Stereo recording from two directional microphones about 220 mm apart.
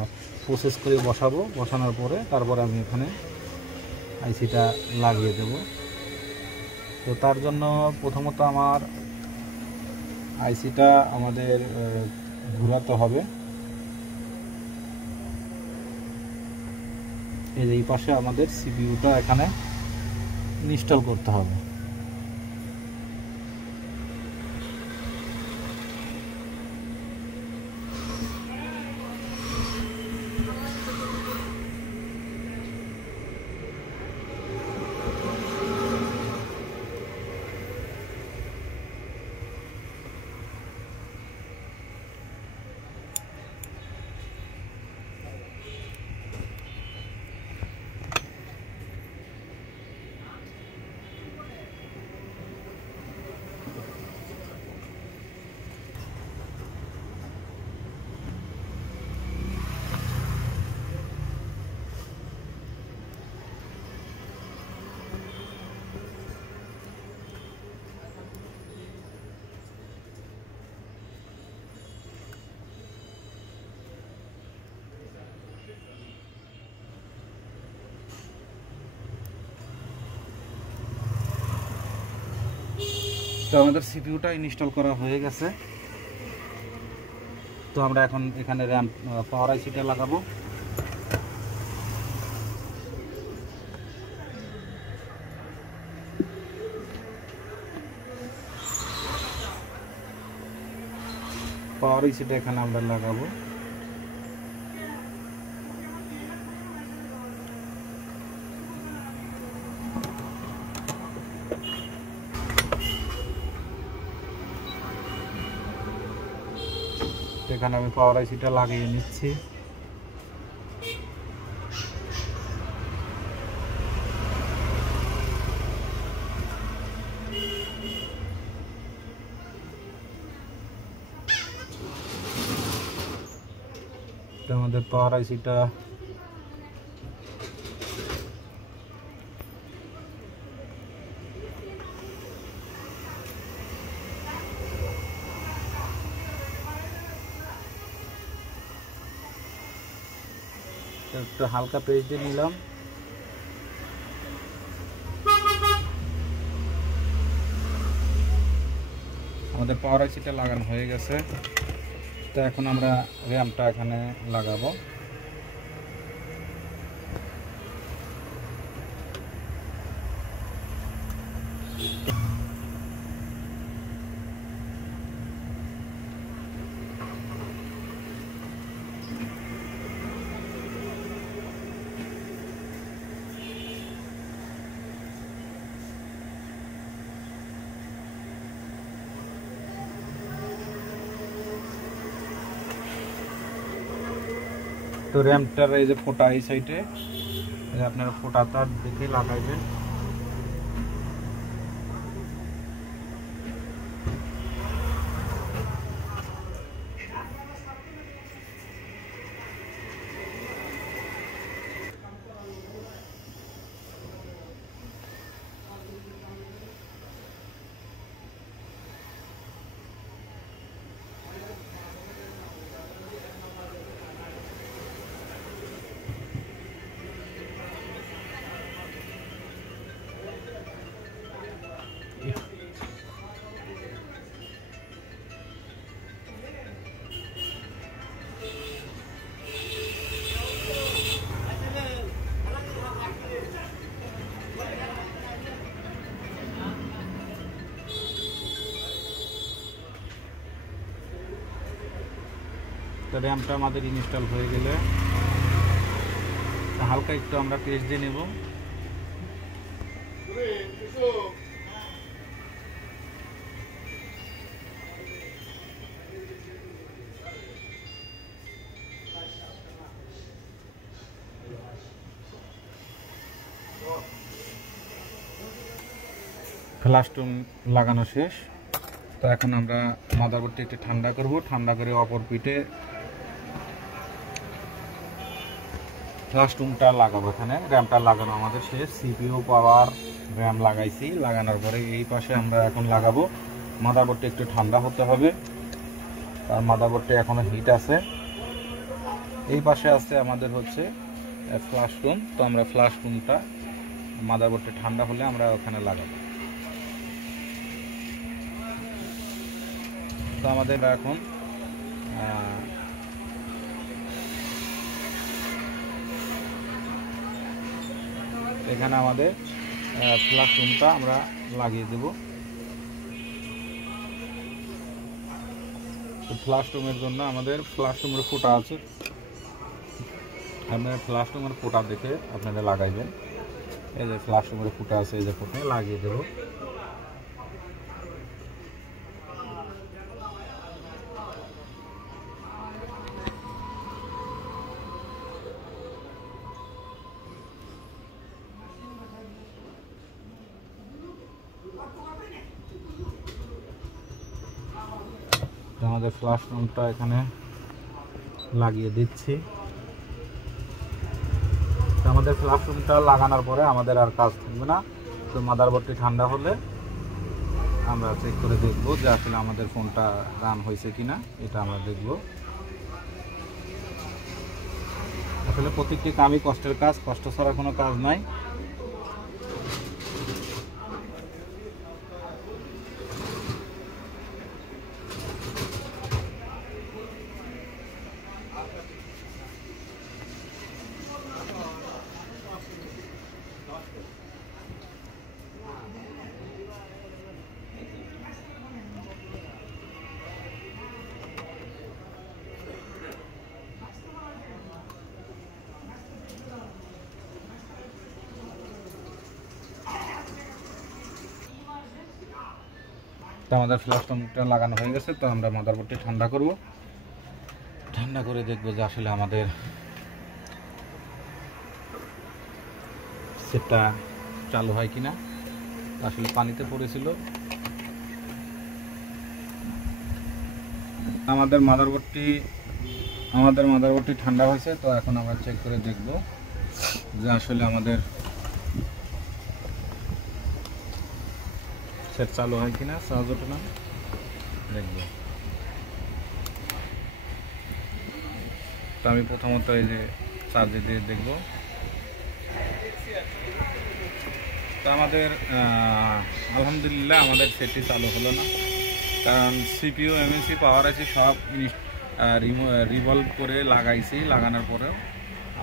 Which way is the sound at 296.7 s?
30° right (ahead or behind).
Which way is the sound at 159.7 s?
40° right (ahead or behind).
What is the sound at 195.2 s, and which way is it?
Speech, 15° right (ahead or behind).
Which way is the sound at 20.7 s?
40° right (ahead or behind).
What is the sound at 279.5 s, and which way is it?
Speech, 45° right (ahead or behind).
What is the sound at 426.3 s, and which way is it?
Speech, 25° right (ahead or behind).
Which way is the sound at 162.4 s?
40° right (ahead or behind).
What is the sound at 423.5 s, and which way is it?
Speech, 25° right (ahead or behind).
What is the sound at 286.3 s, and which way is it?
Speech, 35° right (ahead or behind).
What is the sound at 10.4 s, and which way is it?
Speech, 40° right (ahead or behind).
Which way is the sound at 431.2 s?
45° right (ahead or behind).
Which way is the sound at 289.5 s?
25° right (ahead or behind).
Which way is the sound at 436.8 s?
45° right (ahead or behind).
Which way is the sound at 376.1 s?
25° right (ahead or behind).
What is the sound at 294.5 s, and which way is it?
Speech, 30° right (ahead or behind).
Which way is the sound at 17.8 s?
35° right (ahead or behind).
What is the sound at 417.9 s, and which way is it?
Speech, 30° right (ahead or behind).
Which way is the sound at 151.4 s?
15° right (ahead or behind).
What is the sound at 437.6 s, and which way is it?
Speech, 50° right (ahead or behind).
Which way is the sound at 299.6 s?
25° right (ahead or behind).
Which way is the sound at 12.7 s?
35° right (ahead or behind).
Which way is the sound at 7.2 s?
20° right (ahead or behind).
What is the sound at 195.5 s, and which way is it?
A man's voice, 25° right (ahead or behind).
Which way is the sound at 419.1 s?
25° right (ahead or behind).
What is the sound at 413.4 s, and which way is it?
Speech, 35° right (ahead or behind).